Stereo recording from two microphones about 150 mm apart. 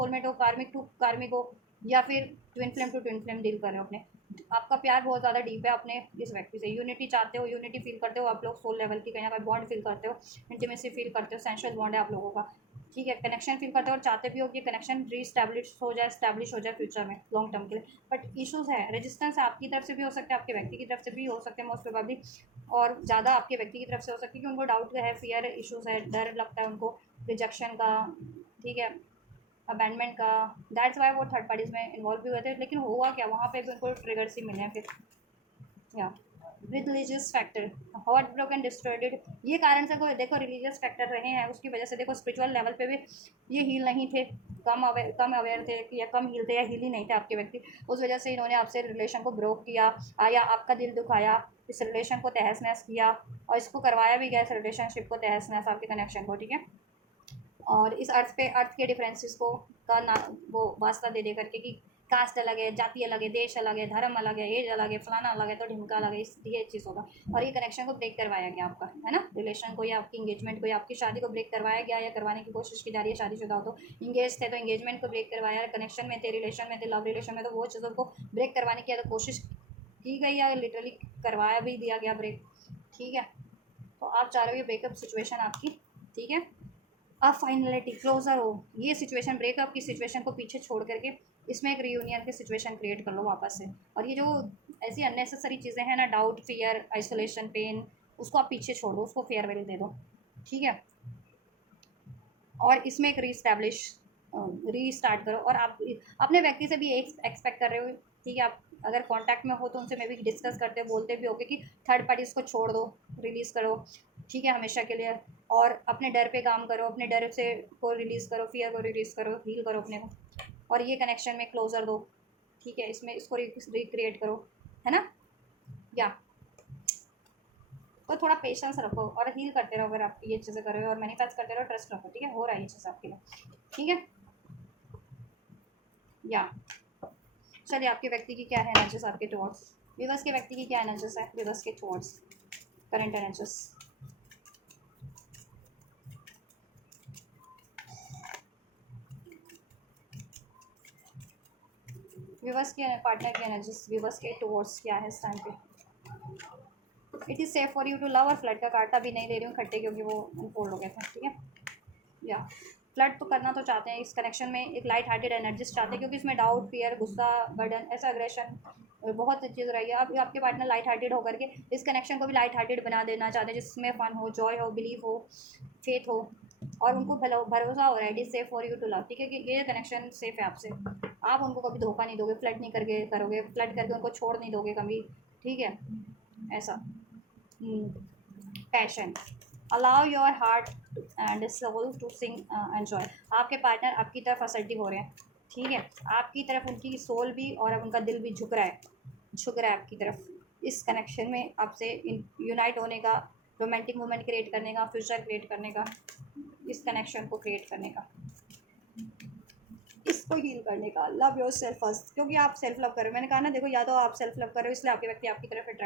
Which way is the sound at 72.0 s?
70° right (ahead or behind).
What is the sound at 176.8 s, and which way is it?
A woman's voice, 65° right (ahead or behind).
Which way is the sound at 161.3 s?
45° right (ahead or behind).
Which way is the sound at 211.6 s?
60° right (ahead or behind).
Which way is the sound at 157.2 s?
60° right (ahead or behind).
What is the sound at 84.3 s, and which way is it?
Speech, 70° right (ahead or behind).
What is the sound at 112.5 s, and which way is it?
A woman's voice, 70° right (ahead or behind).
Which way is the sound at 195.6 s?
55° right (ahead or behind).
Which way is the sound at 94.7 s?
80° right.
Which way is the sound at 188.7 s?
60° right (ahead or behind).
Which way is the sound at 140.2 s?
50° right (ahead or behind).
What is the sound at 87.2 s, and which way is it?
A woman's voice, 90° right.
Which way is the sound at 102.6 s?
85° right.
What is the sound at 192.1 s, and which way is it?
A woman's voice, 50° right (ahead or behind).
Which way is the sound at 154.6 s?
60° right (ahead or behind).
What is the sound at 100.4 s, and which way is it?
A woman's voice, 85° right.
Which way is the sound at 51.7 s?
60° right (ahead or behind).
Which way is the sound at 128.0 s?
60° right (ahead or behind).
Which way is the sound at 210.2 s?
50° right (ahead or behind).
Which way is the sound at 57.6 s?
60° right (ahead or behind).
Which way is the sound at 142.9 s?
50° right (ahead or behind).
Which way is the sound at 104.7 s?
75° right (ahead or behind).